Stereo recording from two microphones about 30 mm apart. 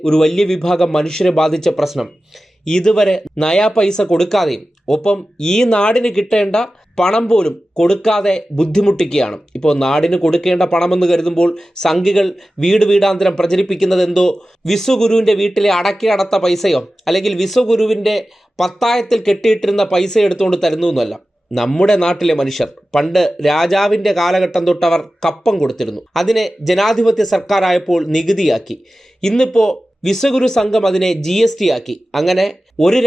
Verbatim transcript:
ഒരു വലിയ വിഭാഗം മനുഷ്യരെ ബാധിച്ച പ്രശ്നം ഇതുവരെ നയാ പൈസ കൊടുക്കാതെയും ഒപ്പം ഈ നാടിന് കിട്ടേണ്ട പണം പോലും കൊടുക്കാതെ ബുദ്ധിമുട്ടിക്കുകയാണ്. ഇപ്പോൾ നാടിന് കൊടുക്കേണ്ട പണമെന്ന് കരുതുമ്പോൾ സംഘികൾ വീട് വീടാന്തരം പ്രചരിപ്പിക്കുന്നത് എന്തോ വിശ്വഗുരുവിൻ്റെ വീട്ടിലെ അടക്കി അടത്ത പൈസയോ അല്ലെങ്കിൽ വിശ്വഗുരുവിൻ്റെ പത്തായത്തിൽ കെട്ടിയിട്ടിരുന്ന പൈസ എടുത്തുകൊണ്ട് തരുന്നു എന്നല്ല. നമ്മുടെ നാട്ടിലെ മനുഷ്യർ പണ്ട് രാജാവിൻ്റെ കാലഘട്ടം തൊട്ടവർ കപ്പം കൊടുത്തിരുന്നു. അതിനെ ജനാധിപത്യ സർക്കാരായപ്പോൾ നികുതിയാക്കി. ഇന്നിപ്പോൾ വിശ്വഗുരു സംഘം അതിനെ ജി എസ് ടി ആക്കി. അങ്ങനെ ഒരു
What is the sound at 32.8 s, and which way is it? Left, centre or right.
Speech, centre.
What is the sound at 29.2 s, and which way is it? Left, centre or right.
A man's voice, left.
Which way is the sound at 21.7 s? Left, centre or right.
Left.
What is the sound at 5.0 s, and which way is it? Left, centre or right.
Speech, left.